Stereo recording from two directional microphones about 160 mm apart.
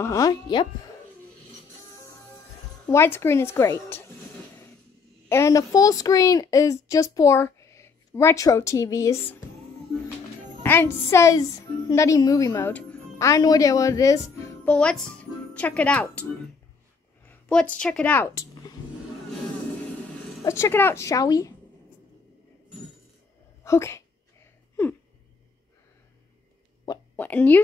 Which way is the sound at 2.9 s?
15° left (ahead or behind).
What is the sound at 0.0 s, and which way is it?
A woman's voice, 20° left (ahead or behind).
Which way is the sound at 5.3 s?
20° left (ahead or behind).